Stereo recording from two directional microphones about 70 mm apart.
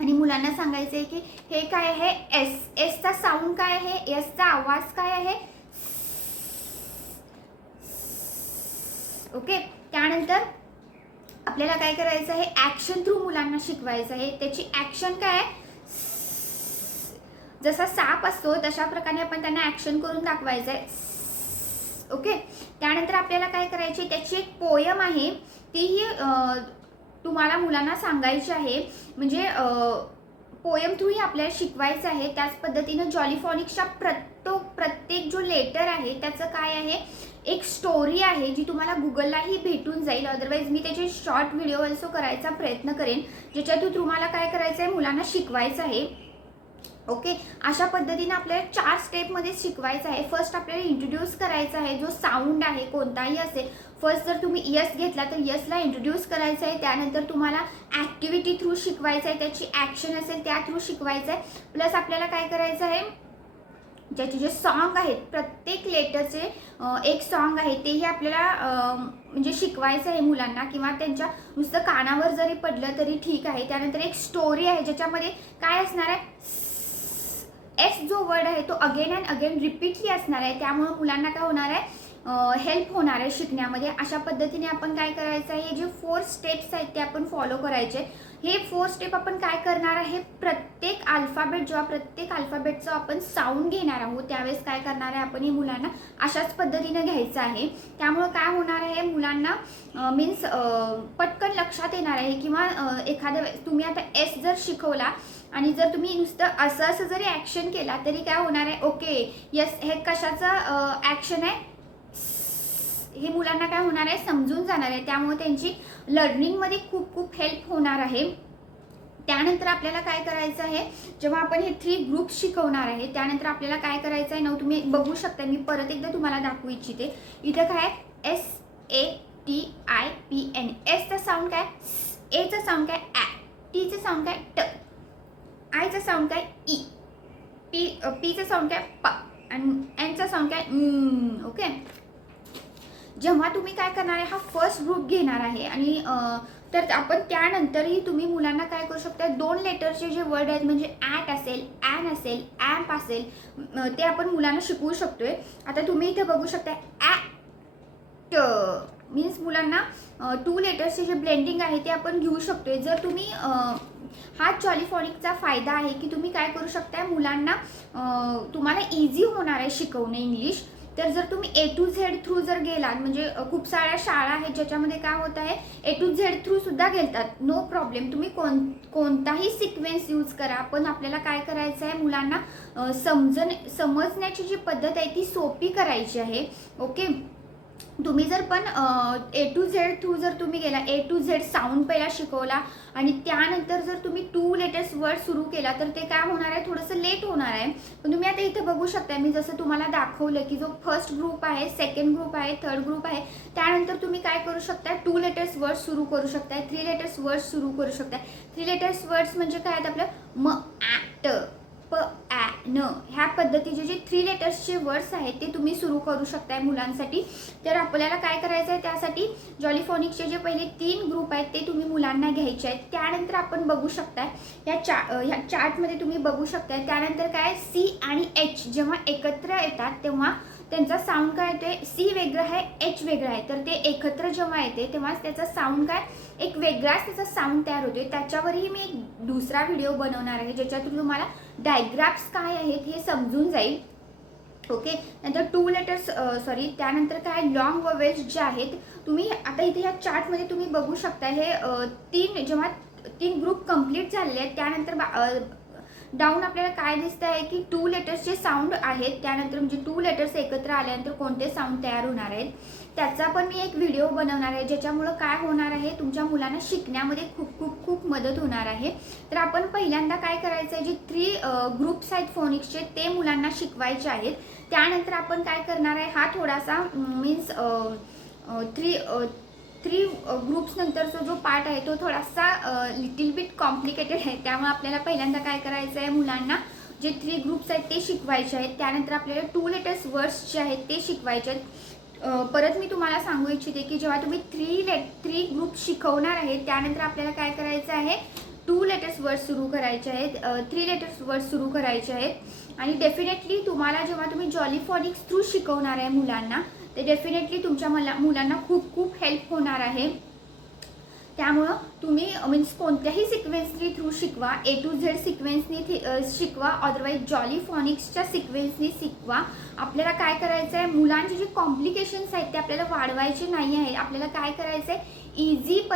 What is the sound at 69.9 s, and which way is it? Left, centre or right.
A woman's voice, left.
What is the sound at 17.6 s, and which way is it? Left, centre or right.
A child's voice, left.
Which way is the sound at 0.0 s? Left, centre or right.
Left.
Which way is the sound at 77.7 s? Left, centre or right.
Left.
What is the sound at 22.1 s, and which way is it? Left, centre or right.
A child's voice, left.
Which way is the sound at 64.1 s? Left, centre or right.
Left.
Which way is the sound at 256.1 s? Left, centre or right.
Left.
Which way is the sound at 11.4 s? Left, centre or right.
Left.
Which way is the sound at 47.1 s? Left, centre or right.
Left.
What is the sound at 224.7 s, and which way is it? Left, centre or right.
A woman's voice, centre.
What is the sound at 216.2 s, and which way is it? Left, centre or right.
A child's voice, left.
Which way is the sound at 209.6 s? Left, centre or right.
Left.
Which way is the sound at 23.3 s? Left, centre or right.
Left.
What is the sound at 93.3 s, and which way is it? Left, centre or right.
A woman's voice, centre.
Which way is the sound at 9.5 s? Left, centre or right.
Left.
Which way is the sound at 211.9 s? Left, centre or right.
Left.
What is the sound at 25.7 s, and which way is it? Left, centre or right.
A woman's voice, left.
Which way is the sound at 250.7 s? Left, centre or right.
Left.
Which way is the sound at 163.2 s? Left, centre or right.
Left.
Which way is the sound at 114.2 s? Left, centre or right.
Centre.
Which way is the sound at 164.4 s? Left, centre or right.
Left.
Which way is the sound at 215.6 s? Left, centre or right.
Centre.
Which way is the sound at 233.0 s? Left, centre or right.
Left.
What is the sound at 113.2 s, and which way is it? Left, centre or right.
A woman's voice, left.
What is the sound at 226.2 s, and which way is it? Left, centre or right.
A child's voice, left.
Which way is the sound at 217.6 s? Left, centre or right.
Centre.